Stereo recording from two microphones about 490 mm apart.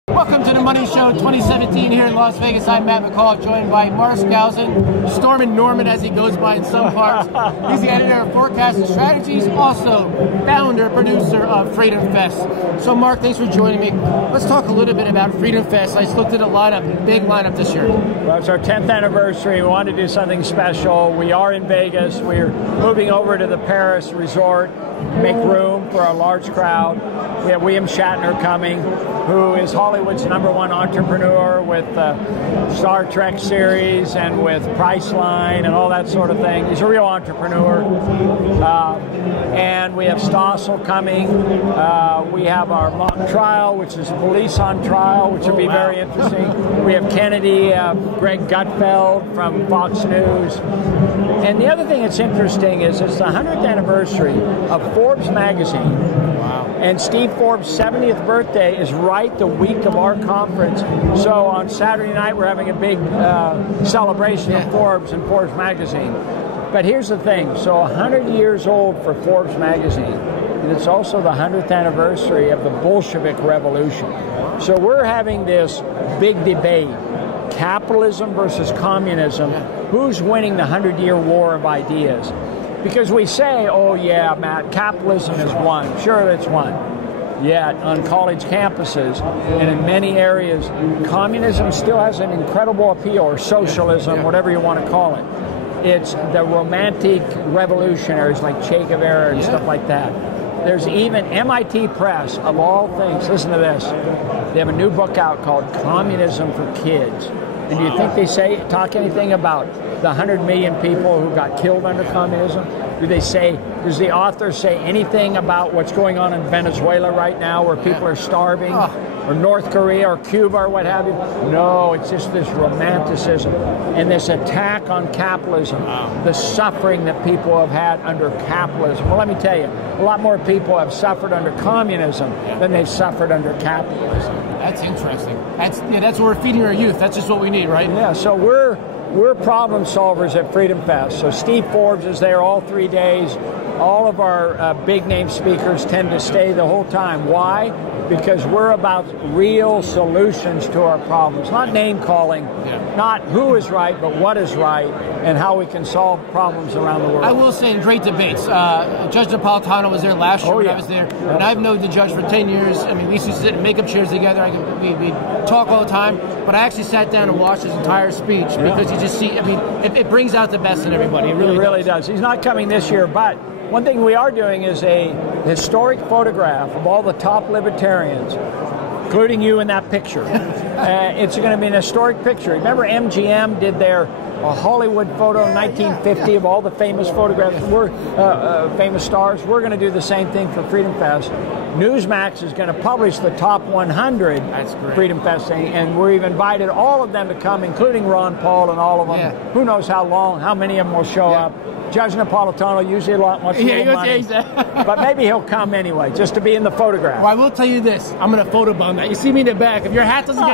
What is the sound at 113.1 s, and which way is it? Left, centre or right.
Speech, left.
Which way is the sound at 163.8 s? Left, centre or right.
Right.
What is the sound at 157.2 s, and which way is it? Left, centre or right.
Speech, right.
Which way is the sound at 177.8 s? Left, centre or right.
Left.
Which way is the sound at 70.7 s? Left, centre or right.
Left.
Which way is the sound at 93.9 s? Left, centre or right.
Left.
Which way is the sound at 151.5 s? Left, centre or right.
Left.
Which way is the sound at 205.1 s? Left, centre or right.
Left.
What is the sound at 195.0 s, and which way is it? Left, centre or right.
Speech, left.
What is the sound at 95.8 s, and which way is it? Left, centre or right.
Speech, left.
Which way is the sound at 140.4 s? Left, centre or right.
Left.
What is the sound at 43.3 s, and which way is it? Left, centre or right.
Speech, left.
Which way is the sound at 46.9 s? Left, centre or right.
Left.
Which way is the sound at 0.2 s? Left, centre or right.
Right.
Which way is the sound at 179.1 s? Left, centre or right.
Left.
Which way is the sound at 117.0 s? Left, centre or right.
Left.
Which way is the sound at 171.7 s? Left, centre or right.
Left.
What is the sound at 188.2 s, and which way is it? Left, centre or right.
Speech, left.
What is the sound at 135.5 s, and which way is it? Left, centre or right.
Speech, right.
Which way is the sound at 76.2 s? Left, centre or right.
Left.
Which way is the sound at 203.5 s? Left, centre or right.
Right.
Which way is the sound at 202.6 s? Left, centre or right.
Left.